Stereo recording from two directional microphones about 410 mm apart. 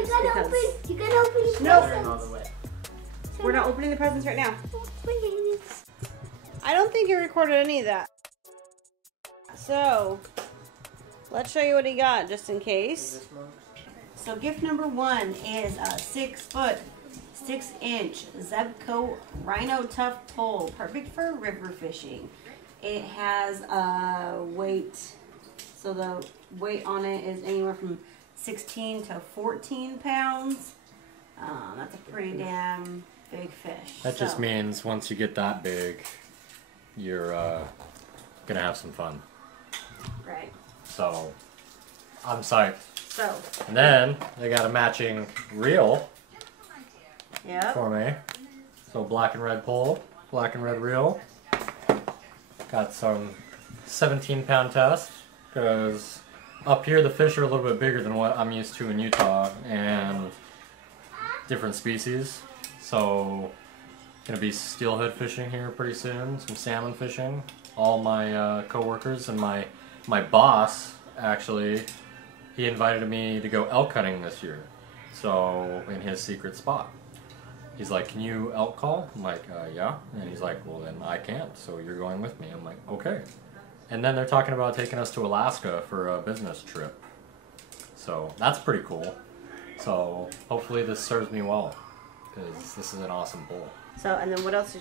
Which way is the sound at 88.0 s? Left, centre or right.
Centre.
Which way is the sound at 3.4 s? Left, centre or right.
Centre.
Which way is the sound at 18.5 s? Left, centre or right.
Centre.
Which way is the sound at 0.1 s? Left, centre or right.
Centre.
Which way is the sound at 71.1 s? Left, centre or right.
Centre.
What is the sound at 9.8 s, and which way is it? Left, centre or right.
Speech, centre.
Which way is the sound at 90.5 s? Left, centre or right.
Centre.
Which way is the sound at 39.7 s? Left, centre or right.
Centre.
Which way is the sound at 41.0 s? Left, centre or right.
Centre.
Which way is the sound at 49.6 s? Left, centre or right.
Centre.